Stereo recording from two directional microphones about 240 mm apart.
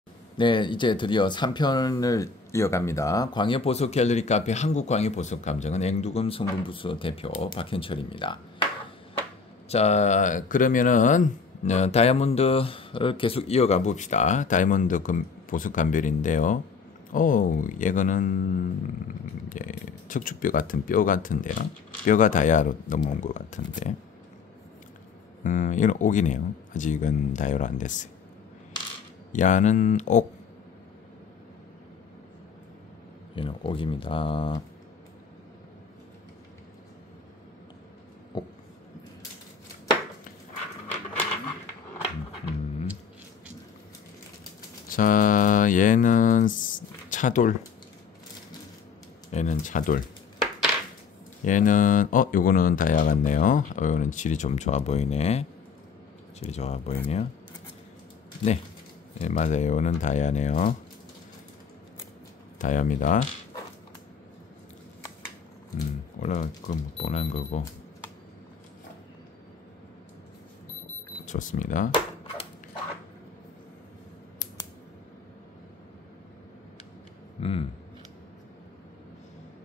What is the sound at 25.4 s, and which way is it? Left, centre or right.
Speech, left.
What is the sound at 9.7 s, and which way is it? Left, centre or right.
Speech, left.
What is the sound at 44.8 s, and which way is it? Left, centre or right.
Speech, left.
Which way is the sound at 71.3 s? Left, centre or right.
Left.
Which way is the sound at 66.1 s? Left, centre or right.
Left.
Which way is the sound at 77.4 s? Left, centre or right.
Left.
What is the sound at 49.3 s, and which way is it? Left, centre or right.
Speech, left.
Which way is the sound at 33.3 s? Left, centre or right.
Left.